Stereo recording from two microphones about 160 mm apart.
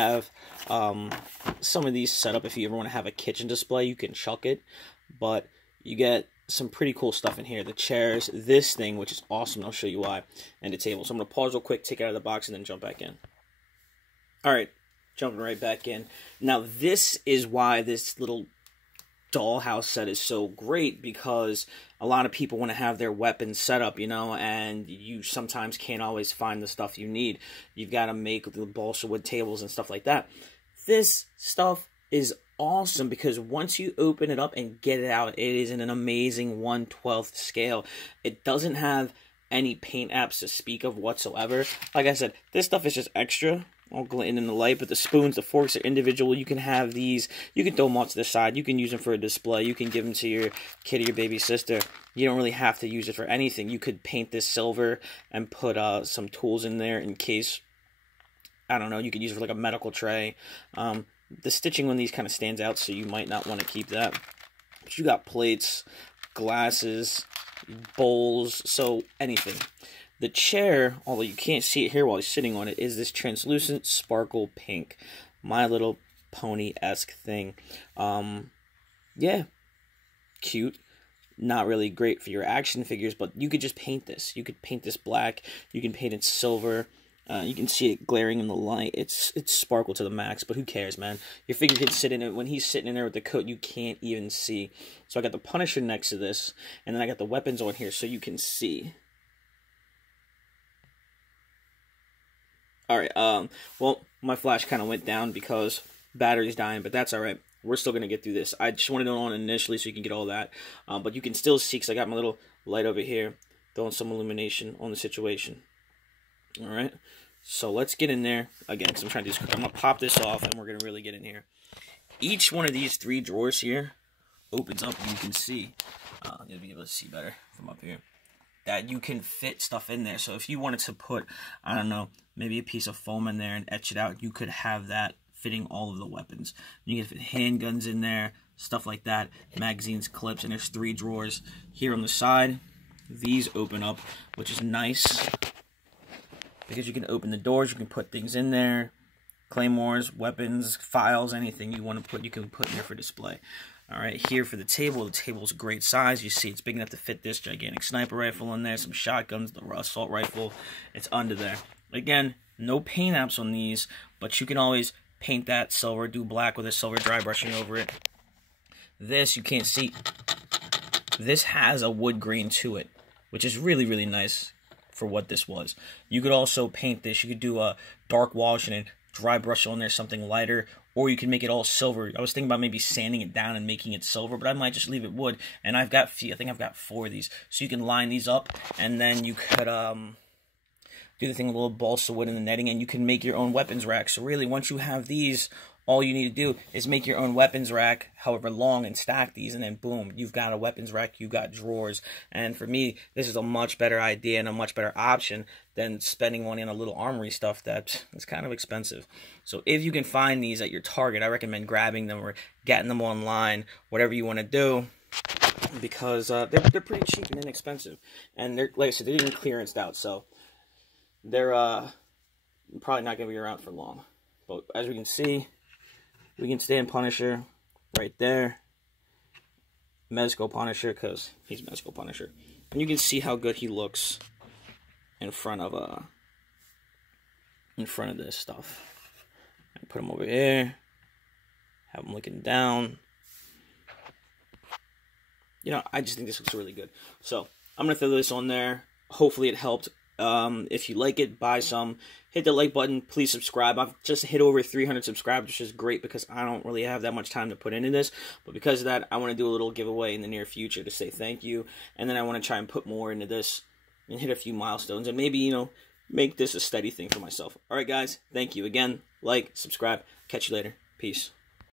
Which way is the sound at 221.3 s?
10° left (ahead or behind).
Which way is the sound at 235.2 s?
Centre (ahead or behind).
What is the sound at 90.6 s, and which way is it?
Speech, centre (ahead or behind).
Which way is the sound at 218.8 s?
30° left (ahead or behind).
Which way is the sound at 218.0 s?
10° left (ahead or behind).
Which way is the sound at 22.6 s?
Centre (ahead or behind).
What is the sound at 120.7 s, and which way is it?
Speech, 10° right (ahead or behind).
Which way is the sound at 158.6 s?
Centre (ahead or behind).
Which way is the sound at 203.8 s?
5° right (ahead or behind).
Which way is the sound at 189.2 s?
15° right (ahead or behind).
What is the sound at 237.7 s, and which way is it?
Speech, centre (ahead or behind).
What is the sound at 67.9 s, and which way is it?
Speech, 10° right (ahead or behind).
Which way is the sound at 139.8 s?
Centre (ahead or behind).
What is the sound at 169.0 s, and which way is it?
Speech, 10° right (ahead or behind).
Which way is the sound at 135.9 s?
Centre (ahead or behind).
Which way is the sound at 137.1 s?
5° left (ahead or behind).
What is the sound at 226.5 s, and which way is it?
Speech, 10° left (ahead or behind).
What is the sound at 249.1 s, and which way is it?
Speech, 5° left (ahead or behind).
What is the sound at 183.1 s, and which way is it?
Speech, 15° right (ahead or behind).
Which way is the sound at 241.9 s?
5° right (ahead or behind).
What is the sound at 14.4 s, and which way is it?
Speech, 5° left (ahead or behind).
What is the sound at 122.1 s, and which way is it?
Speech, centre (ahead or behind).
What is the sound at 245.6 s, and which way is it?
Speech, 5° left (ahead or behind).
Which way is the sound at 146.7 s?
10° right (ahead or behind).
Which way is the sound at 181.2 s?
15° right (ahead or behind).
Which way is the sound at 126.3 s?
Centre (ahead or behind).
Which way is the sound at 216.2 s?
15° right (ahead or behind).